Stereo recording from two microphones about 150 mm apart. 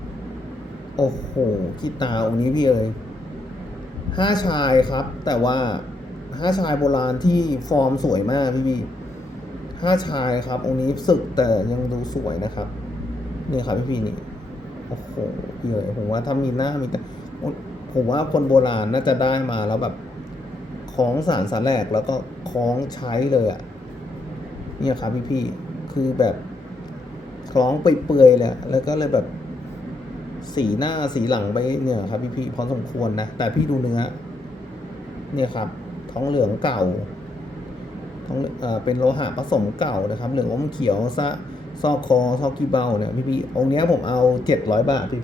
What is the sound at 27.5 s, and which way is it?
Speech, 25° left (ahead or behind).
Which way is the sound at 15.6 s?
30° left (ahead or behind).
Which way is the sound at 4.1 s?
30° left (ahead or behind).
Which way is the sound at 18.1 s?
30° left (ahead or behind).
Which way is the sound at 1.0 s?
30° left (ahead or behind).